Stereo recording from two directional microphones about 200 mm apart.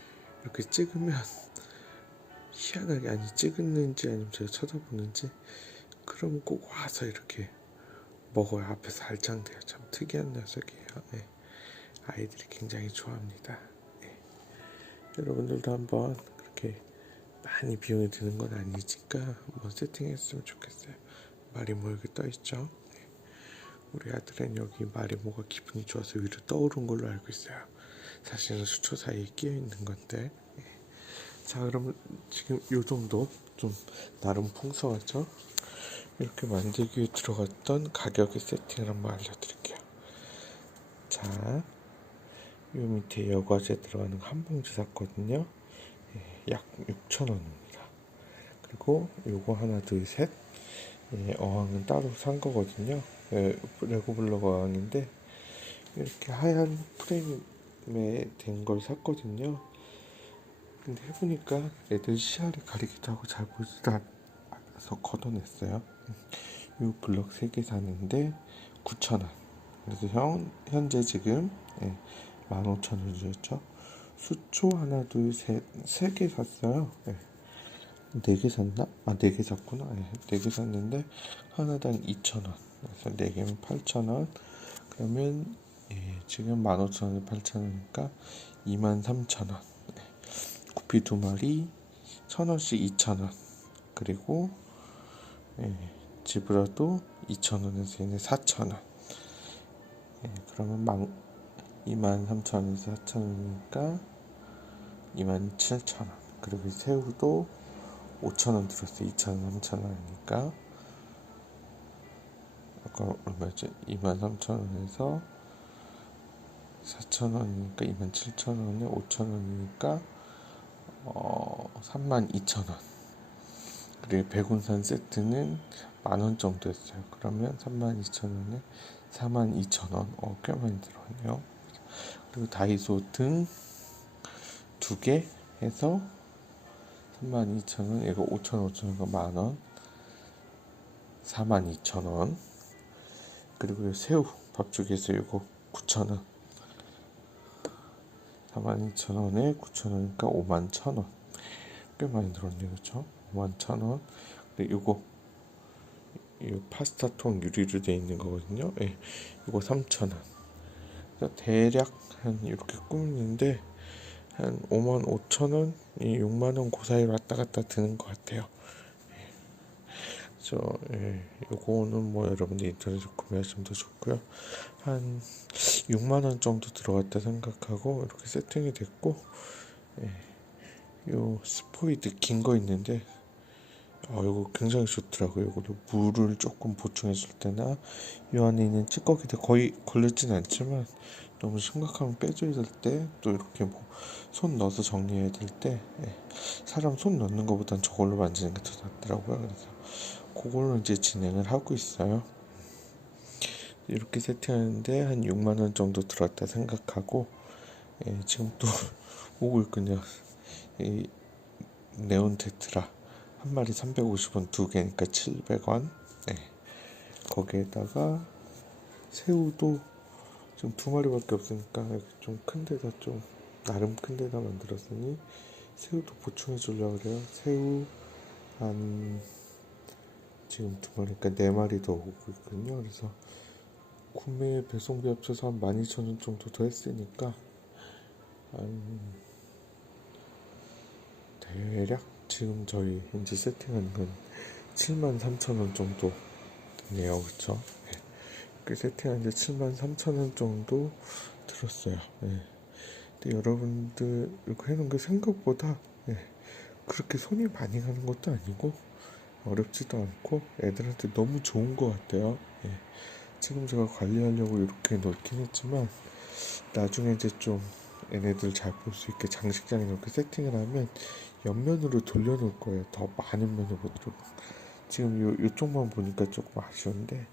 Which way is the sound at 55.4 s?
10° left (ahead or behind).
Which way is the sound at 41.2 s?
10° left (ahead or behind).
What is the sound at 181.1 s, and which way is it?
Speech, centre (ahead or behind).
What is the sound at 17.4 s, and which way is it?
Speech, 15° left (ahead or behind).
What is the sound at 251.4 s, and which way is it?
Speech, 35° left (ahead or behind).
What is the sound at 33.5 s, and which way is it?
Speech, 35° right (ahead or behind).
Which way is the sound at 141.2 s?
5° right (ahead or behind).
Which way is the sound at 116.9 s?
5° right (ahead or behind).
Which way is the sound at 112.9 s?
5° right (ahead or behind).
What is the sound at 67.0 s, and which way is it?
Speech, 10° left (ahead or behind).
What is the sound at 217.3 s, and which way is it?
Speech, 15° left (ahead or behind).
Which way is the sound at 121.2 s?
5° right (ahead or behind).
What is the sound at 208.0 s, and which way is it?
Speech, centre (ahead or behind).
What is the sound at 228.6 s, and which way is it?
Speech, 20° left (ahead or behind).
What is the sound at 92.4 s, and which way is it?
Speech, centre (ahead or behind).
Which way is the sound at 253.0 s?
20° left (ahead or behind).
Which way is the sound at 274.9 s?
15° left (ahead or behind).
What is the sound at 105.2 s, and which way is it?
Speech, 10° right (ahead or behind).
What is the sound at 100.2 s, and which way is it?
Speech, 10° right (ahead or behind).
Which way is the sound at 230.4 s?
20° left (ahead or behind).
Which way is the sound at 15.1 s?
15° left (ahead or behind).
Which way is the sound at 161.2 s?
5° right (ahead or behind).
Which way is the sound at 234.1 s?
20° left (ahead or behind).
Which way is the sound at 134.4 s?
Centre (ahead or behind).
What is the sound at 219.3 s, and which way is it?
Speech, 15° left (ahead or behind).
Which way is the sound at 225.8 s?
10° left (ahead or behind).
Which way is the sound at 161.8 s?
Centre (ahead or behind).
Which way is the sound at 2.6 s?
5° left (ahead or behind).